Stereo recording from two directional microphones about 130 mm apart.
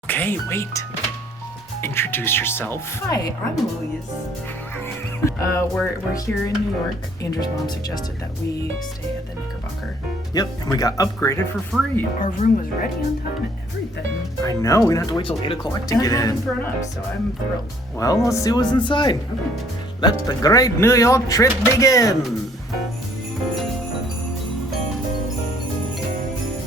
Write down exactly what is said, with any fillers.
Okay, wait. Introduce yourself. Hi, I'm Louise. uh, we're, we're here in New York. Andrew's mom suggested that we stay at the Knickerbocker. Yep, and we got upgraded for free. Our room was ready on time and everything. I know, we didn't have to wait till eight o'clock to and get I haven't in. thrown up, so I'm thrilled. Well, let's see what's inside. Okay. Let the great New York trip begin.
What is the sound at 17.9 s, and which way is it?
Speech, 25° left (ahead or behind).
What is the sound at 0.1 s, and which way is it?
Speech, 15° left (ahead or behind).